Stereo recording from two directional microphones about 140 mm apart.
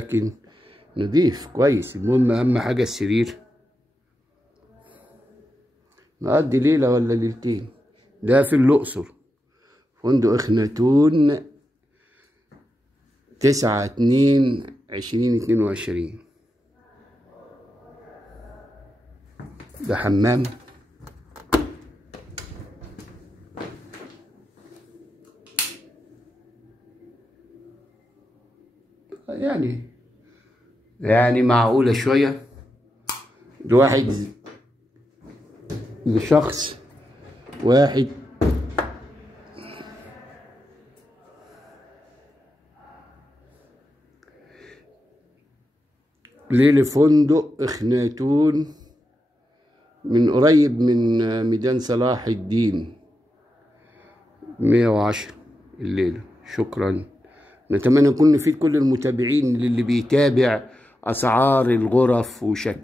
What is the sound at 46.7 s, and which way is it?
A man's voice, 20° right (ahead or behind).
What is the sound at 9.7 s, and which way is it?
Speech, 30° right (ahead or behind).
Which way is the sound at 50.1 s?
30° right (ahead or behind).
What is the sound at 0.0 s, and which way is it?
Speech, 20° right (ahead or behind).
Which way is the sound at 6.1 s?
20° right (ahead or behind).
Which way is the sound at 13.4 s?
25° right (ahead or behind).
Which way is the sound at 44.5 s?
5° left (ahead or behind).